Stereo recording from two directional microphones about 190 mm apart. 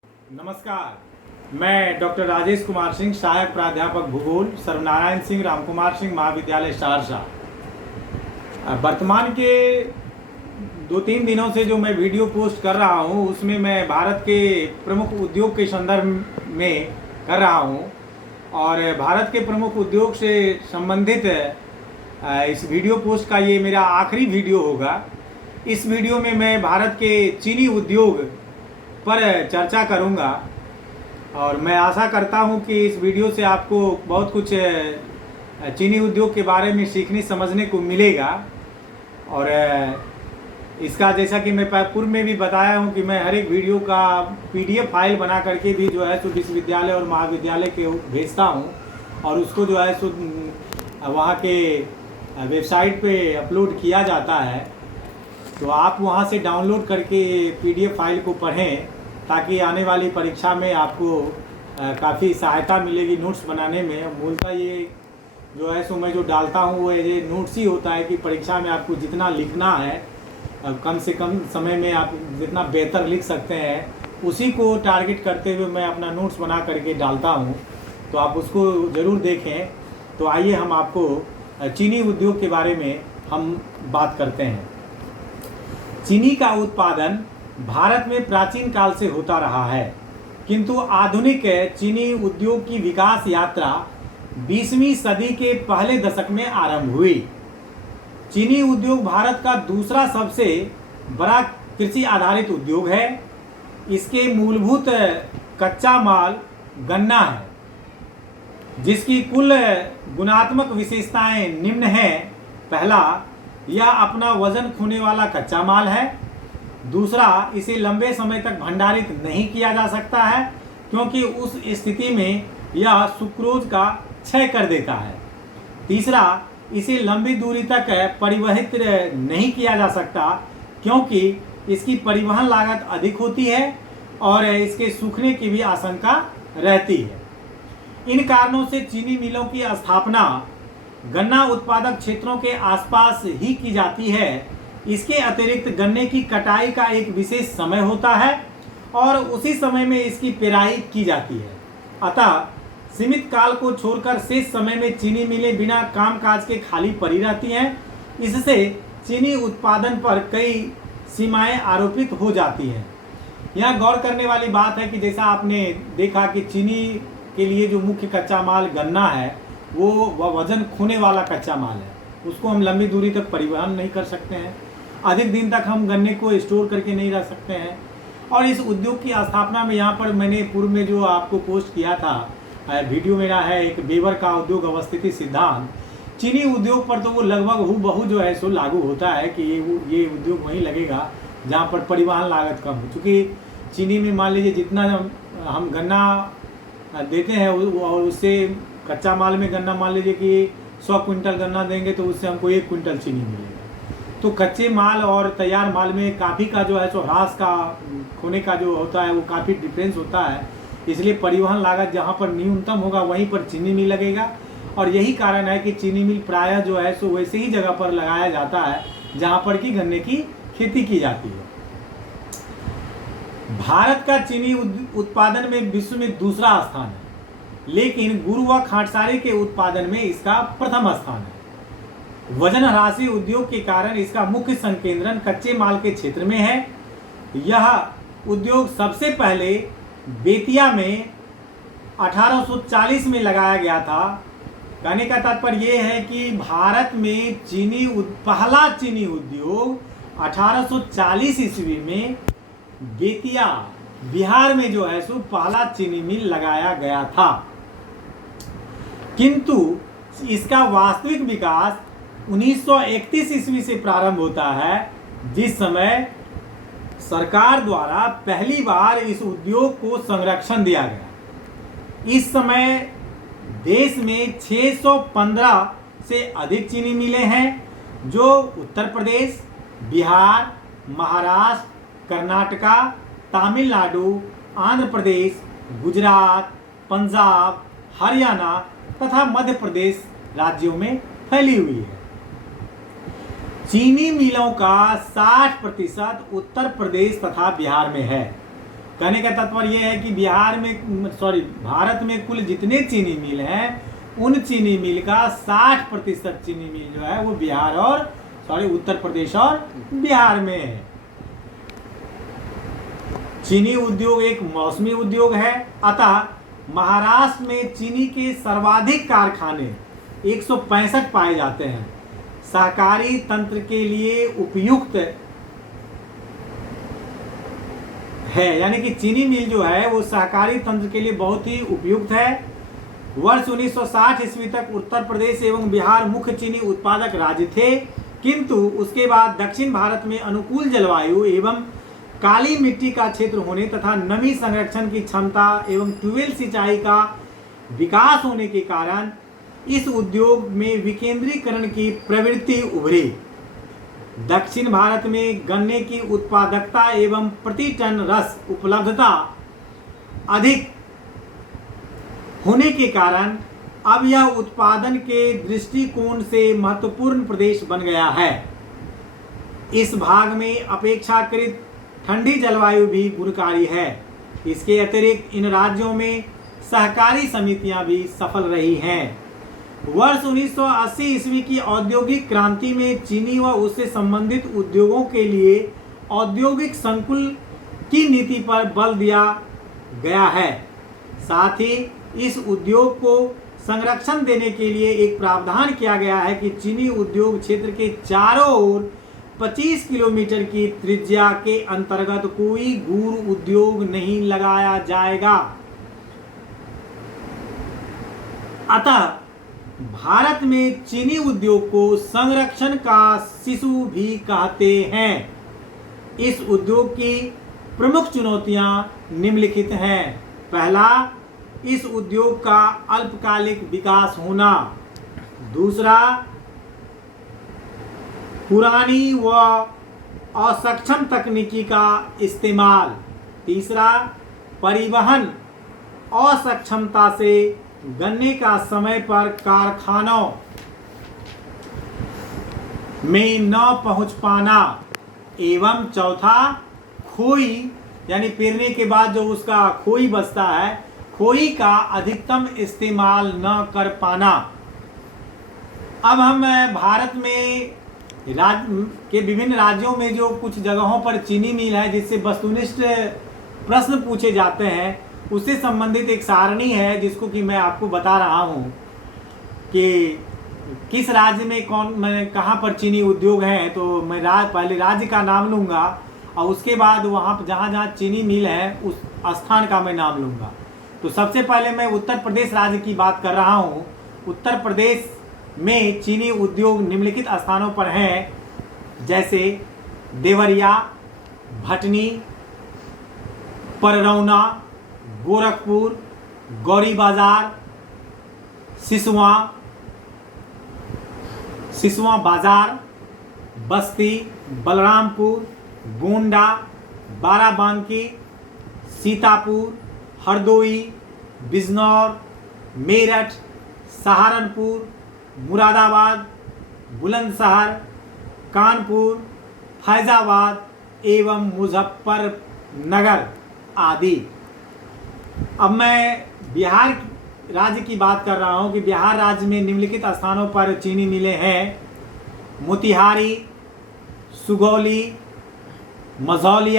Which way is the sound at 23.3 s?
25° right (ahead or behind).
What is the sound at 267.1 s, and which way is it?
Speech, 30° right (ahead or behind).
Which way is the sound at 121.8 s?
30° right (ahead or behind).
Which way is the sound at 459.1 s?
30° right (ahead or behind).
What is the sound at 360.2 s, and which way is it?
Speech, 25° right (ahead or behind).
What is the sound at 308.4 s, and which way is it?
Speech, 35° right (ahead or behind).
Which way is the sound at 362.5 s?
30° right (ahead or behind).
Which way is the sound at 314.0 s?
30° right (ahead or behind).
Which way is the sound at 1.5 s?
30° right (ahead or behind).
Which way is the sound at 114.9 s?
30° right (ahead or behind).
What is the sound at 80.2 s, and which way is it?
A man's voice, 30° right (ahead or behind).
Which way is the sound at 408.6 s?
30° right (ahead or behind).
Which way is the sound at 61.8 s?
30° right (ahead or behind).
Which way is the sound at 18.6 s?
20° right (ahead or behind).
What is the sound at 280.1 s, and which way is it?
Speech, 30° right (ahead or behind).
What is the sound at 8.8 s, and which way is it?
Speech, 30° right (ahead or behind).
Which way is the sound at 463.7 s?
30° right (ahead or behind).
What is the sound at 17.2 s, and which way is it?
Speech, 25° right (ahead or behind).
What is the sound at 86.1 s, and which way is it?
A man's voice, 30° right (ahead or behind).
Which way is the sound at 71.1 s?
30° right (ahead or behind).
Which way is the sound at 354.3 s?
30° right (ahead or behind).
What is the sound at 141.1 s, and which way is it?
Speech, 30° right (ahead or behind).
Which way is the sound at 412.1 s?
30° right (ahead or behind).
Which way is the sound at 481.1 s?
30° right (ahead or behind).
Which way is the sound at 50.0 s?
35° right (ahead or behind).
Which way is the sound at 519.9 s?
30° right (ahead or behind).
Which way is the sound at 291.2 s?
30° right (ahead or behind).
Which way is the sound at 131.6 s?
30° right (ahead or behind).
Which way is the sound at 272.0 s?
30° right (ahead or behind).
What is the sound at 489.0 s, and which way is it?
Speech, 30° right (ahead or behind).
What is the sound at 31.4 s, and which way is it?
Speech, 20° right (ahead or behind).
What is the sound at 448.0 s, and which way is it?
A man's voice, 30° right (ahead or behind).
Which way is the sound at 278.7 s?
30° right (ahead or behind).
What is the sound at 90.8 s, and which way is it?
A man's voice, 30° right (ahead or behind).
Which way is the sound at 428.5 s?
30° right (ahead or behind).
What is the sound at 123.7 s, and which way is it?
Speech, 30° right (ahead or behind).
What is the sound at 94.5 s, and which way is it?
Speech, 30° right (ahead or behind).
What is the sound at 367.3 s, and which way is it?
Speech, 25° right (ahead or behind).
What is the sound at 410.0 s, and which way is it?
Speech, 25° right (ahead or behind).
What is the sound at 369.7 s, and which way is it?
Speech, 25° right (ahead or behind).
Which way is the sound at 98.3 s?
30° right (ahead or behind).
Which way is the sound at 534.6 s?
30° right (ahead or behind).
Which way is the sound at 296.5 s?
30° right (ahead or behind).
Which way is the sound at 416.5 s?
30° right (ahead or behind).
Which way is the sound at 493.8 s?
30° right (ahead or behind).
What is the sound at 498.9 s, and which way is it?
Speech, 30° right (ahead or behind).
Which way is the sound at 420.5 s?
25° right (ahead or behind).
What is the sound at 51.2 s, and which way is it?
Speech, 35° right (ahead or behind).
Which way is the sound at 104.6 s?
25° right (ahead or behind).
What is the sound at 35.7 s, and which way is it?
Speech, 25° right (ahead or behind).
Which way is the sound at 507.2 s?
30° right (ahead or behind).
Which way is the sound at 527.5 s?
30° right (ahead or behind).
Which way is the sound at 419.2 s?
30° right (ahead or behind).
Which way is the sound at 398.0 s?
30° right (ahead or behind).